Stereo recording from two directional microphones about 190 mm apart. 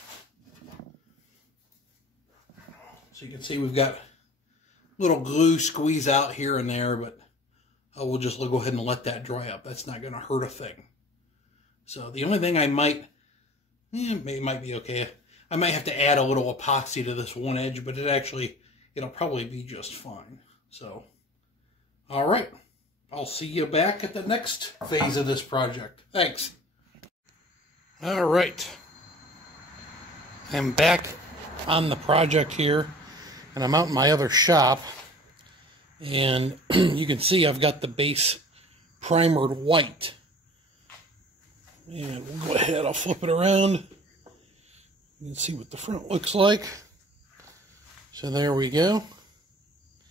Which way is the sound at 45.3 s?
35° right (ahead or behind).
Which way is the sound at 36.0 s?
30° right (ahead or behind).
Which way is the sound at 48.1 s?
20° right (ahead or behind).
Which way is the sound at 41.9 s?
30° right (ahead or behind).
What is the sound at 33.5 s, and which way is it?
Speech, 20° right (ahead or behind).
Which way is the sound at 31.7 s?
30° right (ahead or behind).